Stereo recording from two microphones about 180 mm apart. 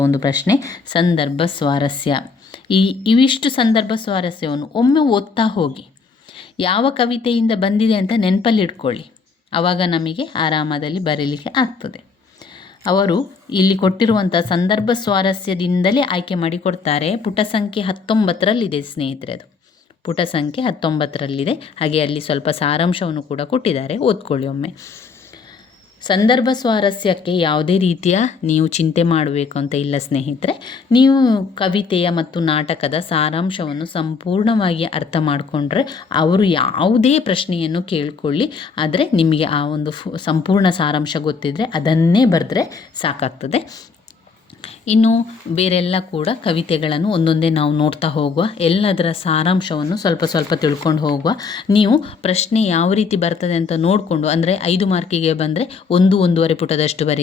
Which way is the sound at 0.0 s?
20° left (ahead or behind).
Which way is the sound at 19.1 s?
30° left (ahead or behind).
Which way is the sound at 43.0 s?
35° left (ahead or behind).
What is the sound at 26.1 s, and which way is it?
A woman's voice, 25° left (ahead or behind).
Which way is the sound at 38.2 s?
30° left (ahead or behind).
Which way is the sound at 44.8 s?
40° left (ahead or behind).